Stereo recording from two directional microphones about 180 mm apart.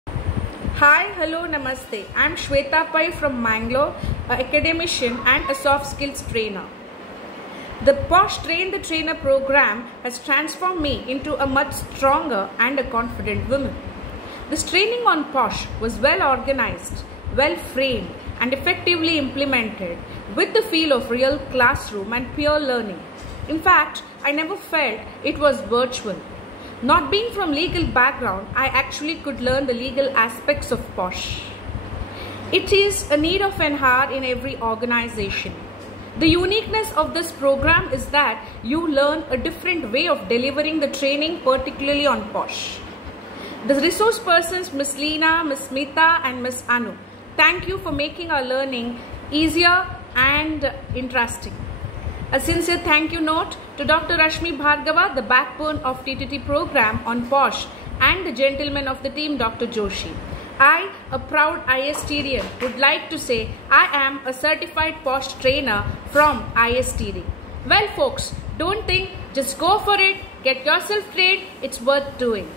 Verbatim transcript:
Hi, hello, namaste. I am Shweta Pai from Mangalore, an academician and a soft skills trainer. The Posh Train the Trainer program has transformed me into a much stronger and a confident woman. This training on Posh was well organized, well framed and effectively implemented with the feel of real classroom and peer learning. In fact, I never felt it was virtual. Not being from legal background, I actually could learn the legal aspects of Posh. It is a need of an hour in every organization. The uniqueness of this program is that you learn a different way of delivering the training, particularly on Posh. The resource persons, Miss Leena, Miss Smita and Miss Anu, thank you for making our learning easier and interesting. A sincere thank you note to Doctor Rashmi Bhargava, the backbone of T T T program on Posh, and the gentleman of the team, Doctor Joshi. I, a proud ISTian, would like to say I am a certified Posh trainer from ISTD. Well folks, don't think, just go for it, get yourself trained, it's worth doing.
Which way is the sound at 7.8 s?
15° left (ahead or behind).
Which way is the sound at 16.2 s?
15° left (ahead or behind).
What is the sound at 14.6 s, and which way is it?
A woman's voice, 15° left (ahead or behind).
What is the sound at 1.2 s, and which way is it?
A woman's voice, 15° left (ahead or behind).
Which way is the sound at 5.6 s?
15° left (ahead or behind).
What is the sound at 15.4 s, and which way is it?
Speech, 25° left (ahead or behind).